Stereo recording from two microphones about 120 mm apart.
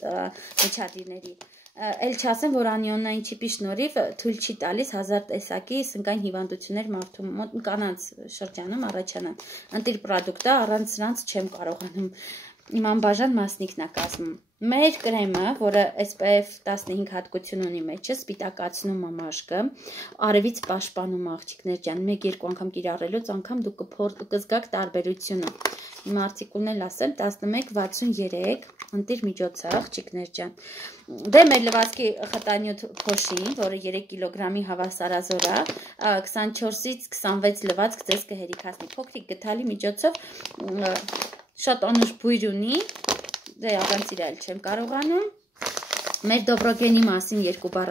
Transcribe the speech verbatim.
միջադիրների։ Էլ չասեմ, որ անիոնային չիպի շնորհիվ թույլ չի տալիս հազար տեսակի սնկային հիվանդություններ մարդու մոտ կանանց շրջանում առաջանան։ Ընտիր պրոդուկտը առանց սրանց չեմ կարողանում։ Իմ անբաժան մասնիկն է կազմում։ Մեր կրեմը, որը S P F տասնհինգ հատկություն ունի մեջը, սպիտակացնում է մաշկը, արևից պաշտպանում աղջիկներ ջան, մեկ երկու անգամ կիրառելուց անգամ դուք կզգաք տարբերությունը։ Իմ արտիկուլն էլ ասեմ տասնմեկ վաթսուներեք, ընտիր միջոցը աղջիկներ ջան։ Դե մեր լվացքի խտանյութ փոշին, որը երեք կիլոգրամի հավասարազոր է, քսանչորսից քսանվեց լվացք ձեզ կհերիքացնի։ Փոքրիկ գթալի միջոցով շատ անուշ բույր ունի, դե առանց իրել չեմ կարողանում։ Մեր դոբրոգենի մասին երկու բառ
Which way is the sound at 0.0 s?
20° left (ahead or behind).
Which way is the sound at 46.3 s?
20° left (ahead or behind).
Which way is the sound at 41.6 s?
20° left (ahead or behind).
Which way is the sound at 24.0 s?
25° left (ahead or behind).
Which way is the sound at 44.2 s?
20° left (ahead or behind).